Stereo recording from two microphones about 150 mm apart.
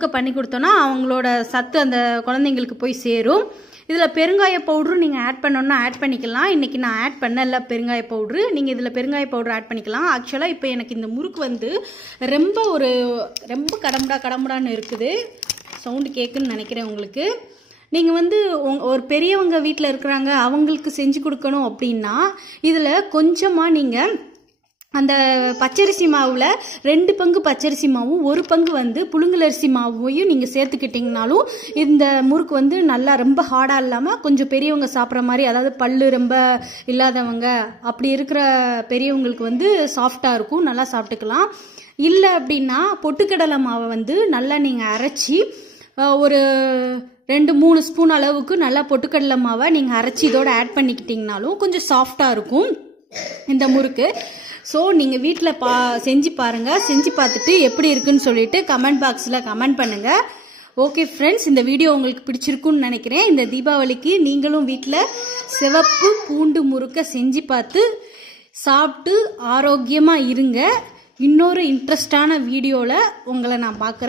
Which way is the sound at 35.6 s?
75° right (ahead or behind).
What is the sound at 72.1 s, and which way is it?
A woman's voice, 90° right.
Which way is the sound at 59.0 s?
15° right (ahead or behind).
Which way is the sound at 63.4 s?
30° right (ahead or behind).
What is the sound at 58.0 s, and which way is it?
Speech, 35° right (ahead or behind).